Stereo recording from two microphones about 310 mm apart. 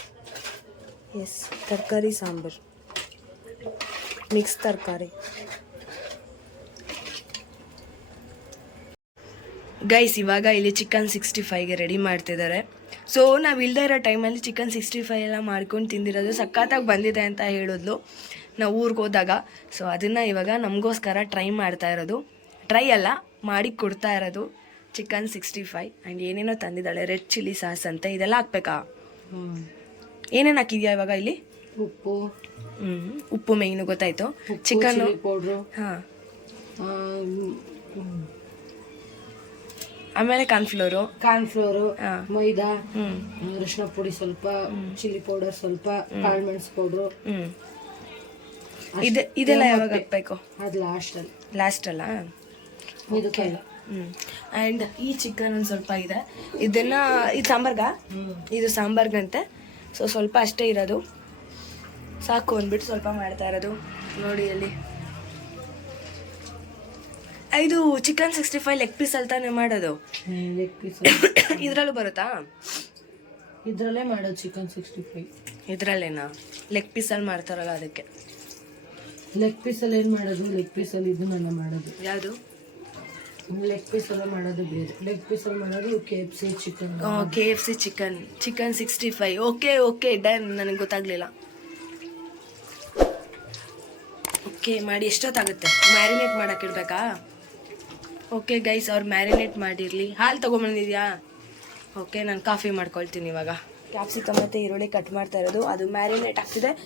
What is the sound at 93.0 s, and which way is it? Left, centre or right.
Music, centre.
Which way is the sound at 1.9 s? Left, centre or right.
Centre.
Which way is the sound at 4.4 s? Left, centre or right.
Centre.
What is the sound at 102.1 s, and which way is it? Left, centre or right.
Speech, centre.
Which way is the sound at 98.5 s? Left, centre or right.
Centre.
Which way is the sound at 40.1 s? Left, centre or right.
Centre.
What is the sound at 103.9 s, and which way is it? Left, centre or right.
Speech, centre.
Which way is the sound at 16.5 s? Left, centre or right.
Centre.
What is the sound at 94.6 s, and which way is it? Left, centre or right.
Speech, centre.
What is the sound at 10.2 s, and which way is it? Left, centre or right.
Speech, centre.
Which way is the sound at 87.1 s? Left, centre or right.
Centre.